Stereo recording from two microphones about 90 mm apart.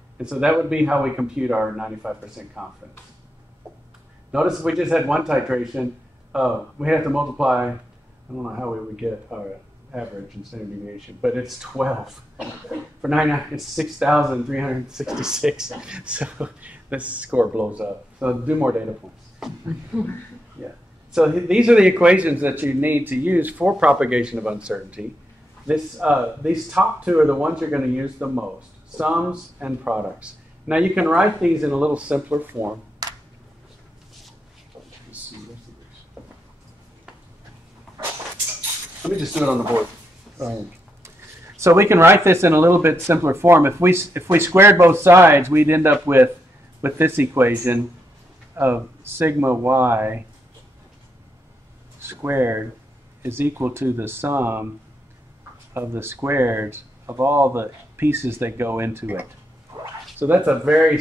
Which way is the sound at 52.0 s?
25° right (ahead or behind).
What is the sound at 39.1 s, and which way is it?
Speech, 5° right (ahead or behind).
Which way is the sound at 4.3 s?
5° right (ahead or behind).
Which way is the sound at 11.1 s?
10° right (ahead or behind).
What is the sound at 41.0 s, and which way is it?
Speech, 30° right (ahead or behind).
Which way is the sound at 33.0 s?
45° right (ahead or behind).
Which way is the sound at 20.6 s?
10° right (ahead or behind).